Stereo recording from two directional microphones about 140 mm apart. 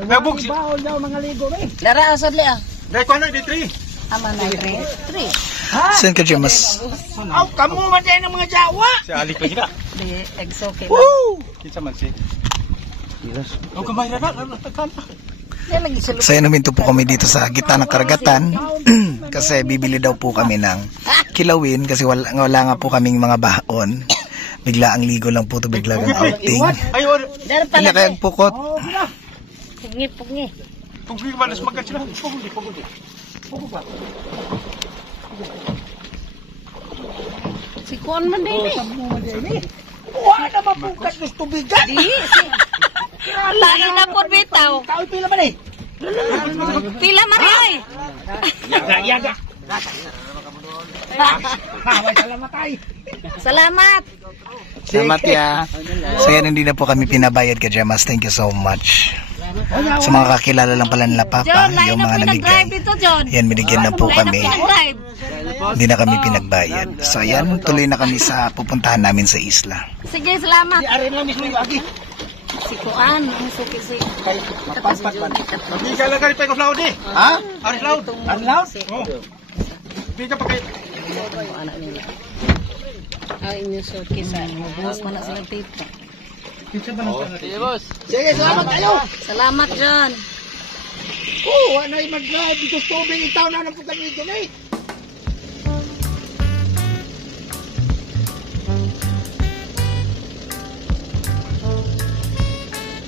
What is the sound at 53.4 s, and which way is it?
Speech, 55° left (ahead or behind).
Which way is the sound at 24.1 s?
40° left (ahead or behind).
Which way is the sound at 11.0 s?
45° right (ahead or behind).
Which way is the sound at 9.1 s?
5° left (ahead or behind).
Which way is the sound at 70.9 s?
40° right (ahead or behind).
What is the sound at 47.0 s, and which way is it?
Speech, 30° left (ahead or behind).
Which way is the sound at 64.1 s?
85° left.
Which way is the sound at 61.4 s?
90° left.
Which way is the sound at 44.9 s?
45° right (ahead or behind).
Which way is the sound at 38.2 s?
25° right (ahead or behind).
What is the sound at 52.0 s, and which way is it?
Speech, 50° left (ahead or behind).